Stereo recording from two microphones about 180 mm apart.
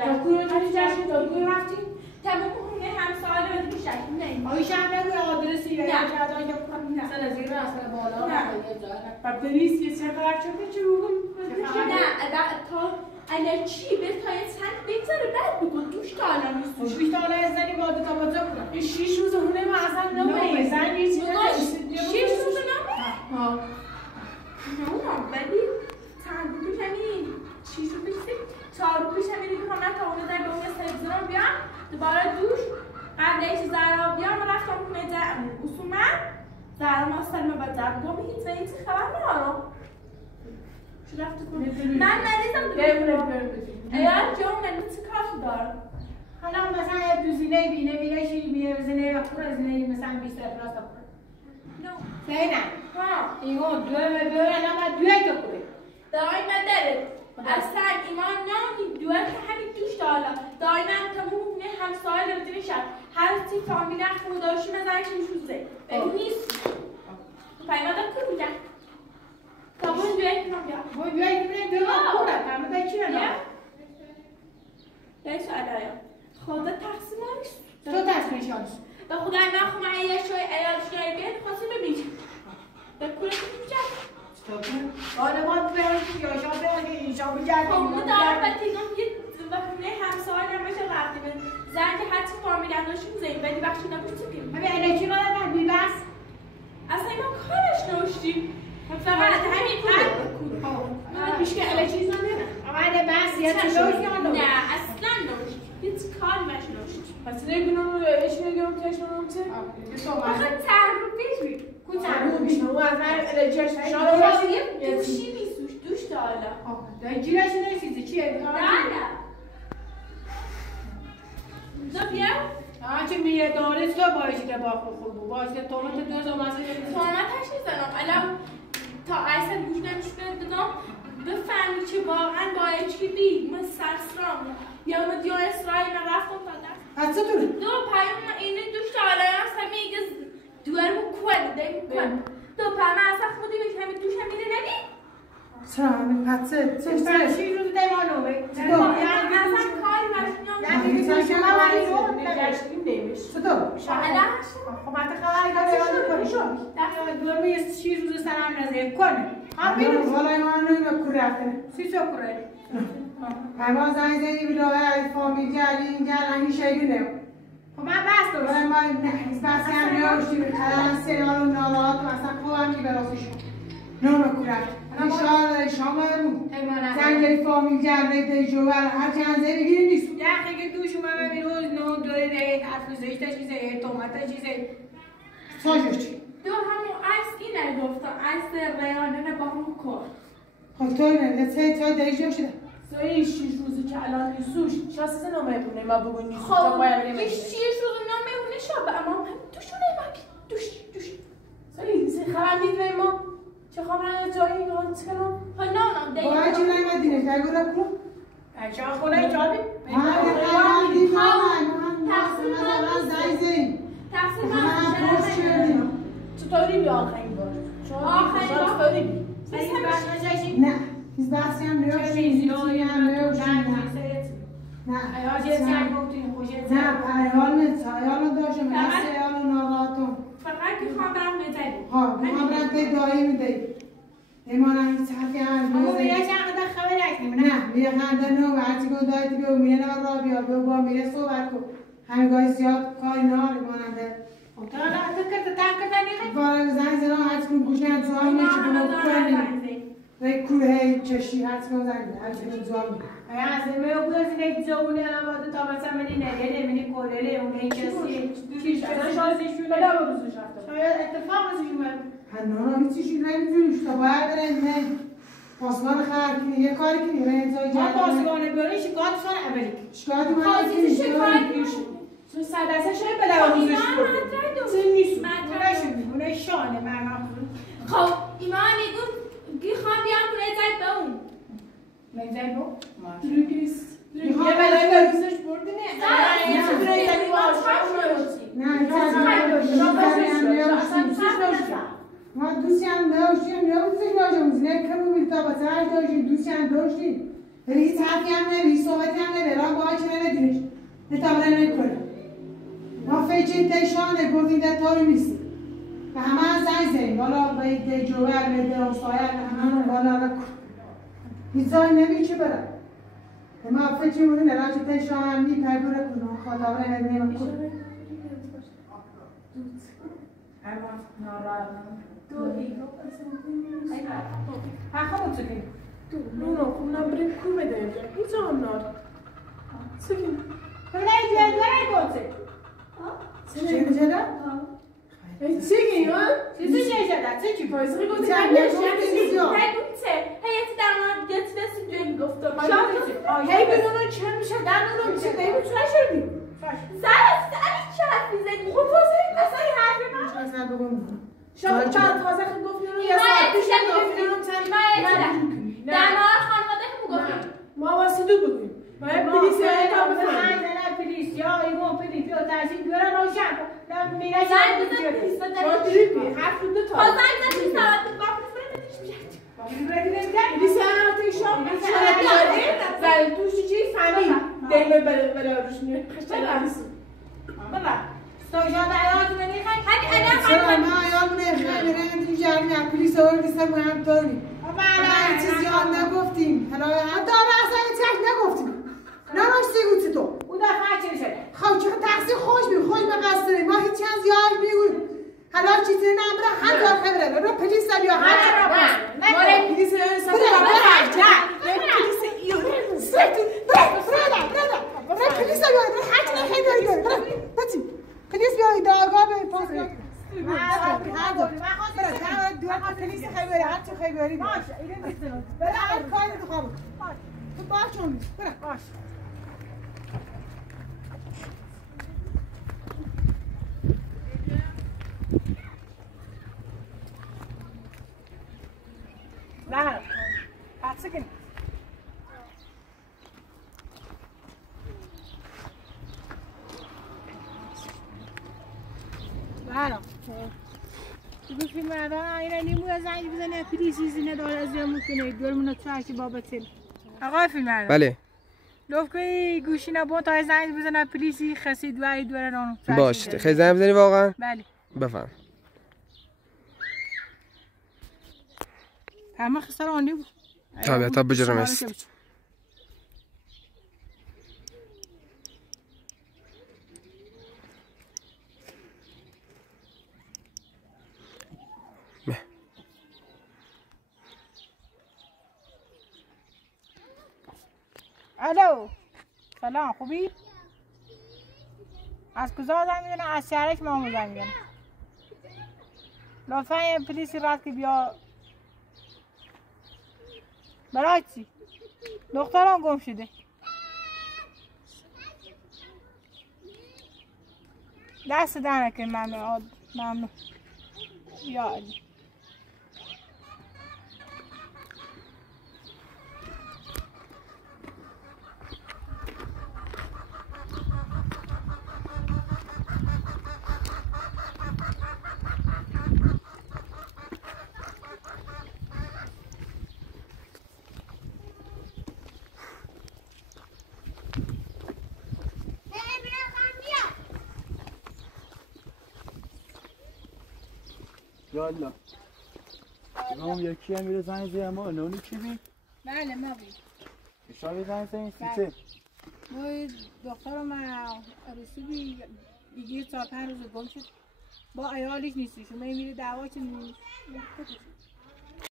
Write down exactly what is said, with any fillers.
تا کوی چی جشن تا کوی رفتی؟ تمام خونه همسایه رو دیگه شکل نمی. آیشه هم نگوی آدرسی یا جدا یا نه. مثلا زیر اصلا بالا نه. بعد بریز یه چقدر چه بچه‌م. نه تا اگر چی به تا چند بگذاره بعد بگو دوش تا الان نیست. دوش تا الان زنی باده تا باجا بودم. این شش روز خونه ما اصلا نمیه. زن یه چیزی شش روز نمیه. ها. نه ولی چند روز همین چی شو بیستی؟ چهار روز پیش همین دیگه خونه تا اون زن به اون سبزی‌ها بیام. دوباره دوش قبل اینکه زهرا بیام رفتم خونه اصولا زهرا ما سلمه بعد زهرا گم هیچ و هیچ خبر ندارم. چی رفتی کنم؟ من مریضم دیگه. ایار جون من چی کار دارم؟ حالا مثلا دوزینه بینه میگه چی میگه زنه و خور زنه مثلا بیست راست خور. نه. نه. ها. ایگو دو به دو الان بعد دوی تو خوره. دای من داره. اصلا ایمان نه دوی که همین دوش دالا. دای من تموم خونه همسایه رو دیگه شد. هر چی فامیل خودداشتی مزارش میشوزه. ببین نیست. پیامده کو میگه. تا بون دوی که نمیاد. بون دوی که نمیاد خوره. تمام تا چی نمیاد. لیش علایا. خدا تقسیم نیست. تو تصمیمش به خدا من خو من یه شوی عیال شوی بیاد خواستم ببینم. به کولش میگم. چطور؟ غالبا به یا شما به اینجا میگردیم. خب ما دارم بتیگم یه وقتی همسایه نمیشه رفتیم. زن که هر چی فامیل داشتیم زین ولی وقتی نبودیم. ببین الکی رو بعد میبس. اصلا ما کارش داشتیم. فقط همین کار. من پیش که الکی زنده. اومده بس یه چیزی نه اصلا داشت. هیچ کار مش داشت. پس نگونم ايش نگم چشمم چه؟ آخه تعرفیش می. کو تعرفیش نو از من الچش شالا یه دوشی میسوش دوش تا حالا. آخه جیرش نمیسیزه چیه؟ نه نه. زبیا؟ آه چه میره داره تو باشیده با خوب باشیده تومت دو تا مثلا تومتش نیستم. الان تا اصلا گوش نمیشه دادم بفهمی که واقعا با چی دید من سرسرام یا من دیو اسرائیل من رفتم تا دست چطور؟ دو پیام اینه دوش تا حالا هستم میگه دوارمو کن دیم کن دو پیام اصلا خودی میگه همین دوش هم میده نبی؟ چرا همین پتسه؟ چه سر شیر رو دیمانو بی؟ چطور؟ یعنی اصلا کاری مشنیم یعنی دیگه شما ولی رو نگشتیم دیمش چطور؟ شاهده هستم؟ خب حتی خواهی که یاد کنی شد دوارمو یه شیر رو سرم نزدیم کنه هم بینم والا ایمان نویم کور رفته سی چه کوره؟ همه زنی زنی بیلوه فامیل جلی اینجا رنگی شیدی نیم خب من بس دارم ولی من بس هم نیاشتی خلال سریال و نالات و اصلا خوبم که براسیشون نوم کور رفته این شهر شامه بود زنگلی فامیل جلی تجربه هر چند زنی بگیریم نیست یه خیلی دوش اومه میروز نو دوی ده حرفوزهی تا چیزه تومت تا چیزه ساجوش چی؟ دو همون عکس این نگفتم عکس ریانه با همون کار خب توی نه چه توی دیجی شده سوی شش روزی که الان نیستوش شاسته نمیمونه ما بگو نیست خب یه شش روز نمیمونه شب اما توشونه ما دوش دوش سوی خبر نیدیم ما چه خبرانه جایی گان چکنم ها نه نه دیگه باید چی نمیدینه که اگه رو کنم بچه ها خونه جابی ها دیگه تقسیم ما زیزین تقسیم ما چطوری بیا آخرین بار؟ آخرین بار چطوری بی؟ این بحث نجاشی؟ نه این بحثی هم نیاز چیزی هم نیاز نه ایال چیزی هم گفتیم خوشت نه ایال نیست ایال رو داشتم مثل ایال رو ناغاتون فقط که خواه برم بزنیم ها خواه برم به دایی میدهیم ایمان هم این صحفی هم اما میره چند قدر خبر رکنیم نه میره خنده نو هرچی که دایتی بیو میره نو را بیا بیو با میره صحبت کن همینگاهی زیاد کاری نار ایماننده تا حالا تو تا کردنی وارد زنگ زدم هرچی که گوش ندم زوام نیست که بود کنیم یک کوه چشی هرچی که زنگ هرچی که زوام ایا از میو بود از یک جوونه نباده تا مثلا منی نریه نمی‌نی کولله اون این کسی چیش اصلا شانسش شده نه با روزش رفته شاید اتفاق ازش اومد هنوز هیچ چیزی نمی‌دونیش تا باید بریم نه پاسبان خرج کنی یه کاری کنی رنزای ما پاسبان برای شکایتشون اولی شکایت ما کنی شکایت تو سردسته شاید به دوازش بود چه نیست مدرشون اونه شانه مرمم خب ایمان میگو گی خوام بیام کنه زد به اون Menzendo? Trükis. Trükis. Ja, weil Leute müssen Sport nehmen. Nein, ja, ich will ja nicht mal schauen. Nein, das ist kein Problem. Das ist nicht. Das ist nicht. ما دوستان داشتیم نمی‌تونیم داشتیم نه که می‌بینید تا با سر داشتیم دوستان داشتیم ریز حرفی هم نه ریز صحبتی هم نه برام باهاش ندیدیش نتابره نمی‌کنه ما فکر تشانه گزینده طوری نیست و همه زنگ زنیم بالا به جوهر به استایت همه بالا هیچای نمیشه برم ما فکر می‌کنیم راجع تشان می‌پرگوره کنم خاطره ندیم Einmal nachladen. Du, ich glaube, das ist ein Ach, komm mal zu gehen. Du, nur noch, komm nach Brink, komm mit dem. Ich soll am Nord. Zu gehen. Vielleicht, ja, du hast Gott. Zu gehen, ja, da? Hey, zu gehen, ja? Sie sind ja, ja, da, zu gehen, weil es richtig gut ist. Ja, ja, ja. Hey, gut, hey, jetzt da mal, jetzt lässt du den Duft. Hey, wir nur noch schön, schon da nur noch, ich denke, du hast schon. Зараз alles چقدر میزنی خب واسه اصلا این حرفی من اصلا بگم شما چند تازه خیلی گفتیم یه ساعت پیش گفتیم من دمار خانواده که میگفتیم ما واسه دو بگیم باید پلیس تا بفهمیم نه پلیس یا ایگون پلیس یا تحصیل بیاره روشن کن میره زن بزن پلیس تا داریم حرف دو تا با زن بزن پلیس تا با پلیس برای پلیس زن توش چی فهمید دیگه برای روش میره خشتن آمیسون بابا استاجان ایالتون نمیخوای همین الان خواهد ما ایالتون نمیخوای میرن توی جرمی از پلیس آورد که سر هم داریم ما الان چیزی یاد نگفتیم حتی آره اصلا چک نگفتیم نراش سیگوتی تو او دفعه چه شده خب چون تحصیل خوش بیم خوش بقصدیم ما هیچ چند زیاد میگویم حالا چیزی نمیره هر جا خبره رو پلیس داری یا هر جا نه نه پلیس سر پلیس ایالت سرتون پلیس بیاید هر چی نخواهید بیاید بچی پلیس بیاید آقا به پاس بیاید هر دو برای دو پلیس خیلی بیاری هر چی خیلی بیاری باشه اینه نیستم برای هر کاری تو خواب تو باش چون برای باش نه بچه کن Claro. تو فیلم آدم اینا نیمو از زنگ بزنه پلیسی نداره از جمع کنه دورمون چاکی بابتل. آقا فیلم آدم. بله. لطف کنی گوشی نبود تا زنگ بزنه پلیسی خسید وای دوره رانو. باشه. خیلی زنگ بزنی واقعا؟ بله. بفهم. همه خسته رانی بود. طبعا طب بجرم است. الو سلام خوبی؟ از کجا زنگ میزنه؟ از شهرک ما زنگ میزنه. لطفا یه پلیسی رد که بیا. برای چی؟ دخترم گم شده. دست در نکن ممنون ممنون. یا علی. یالا نام یکی هم میره زنگ زیر ما نونی چی بی؟ بله ما بی اشاره زنگ زیر این سیته باید دخترم عروسی بی دیگه چهار پنج روز گم شد با ایالیش نیستی شما میره دعوا که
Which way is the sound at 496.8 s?
65° right (ahead or behind).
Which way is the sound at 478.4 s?
5° left (ahead or behind).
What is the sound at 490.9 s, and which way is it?
A woman's voice, 5° left (ahead or behind).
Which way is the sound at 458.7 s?
5° left (ahead or behind).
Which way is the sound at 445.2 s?
Centre (ahead or behind).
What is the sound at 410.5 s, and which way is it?
Chatter, 5° right (ahead or behind).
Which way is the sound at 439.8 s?
Centre (ahead or behind).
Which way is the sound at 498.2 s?
Centre (ahead or behind).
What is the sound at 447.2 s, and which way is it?
Speech, centre (ahead or behind).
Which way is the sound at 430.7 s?
15° right (ahead or behind).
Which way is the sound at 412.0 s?
15° right (ahead or behind).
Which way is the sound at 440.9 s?
20° right (ahead or behind).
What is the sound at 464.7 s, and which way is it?
Bird, centre (ahead or behind).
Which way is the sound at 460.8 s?
15° left (ahead or behind).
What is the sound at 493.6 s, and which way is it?
Music, 65° right (ahead or behind).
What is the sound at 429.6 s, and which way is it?
Speech, 10° right (ahead or behind).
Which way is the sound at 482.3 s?
Centre (ahead or behind).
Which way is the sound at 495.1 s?
65° right (ahead or behind).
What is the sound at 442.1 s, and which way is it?
Speech, 15° right (ahead or behind).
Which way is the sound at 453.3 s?
Centre (ahead or behind).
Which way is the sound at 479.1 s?
Centre (ahead or behind).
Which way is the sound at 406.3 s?
Centre (ahead or behind).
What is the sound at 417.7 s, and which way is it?
A child's voice, 40° right (ahead or behind).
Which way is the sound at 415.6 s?
20° right (ahead or behind).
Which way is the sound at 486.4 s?
5° left (ahead or behind).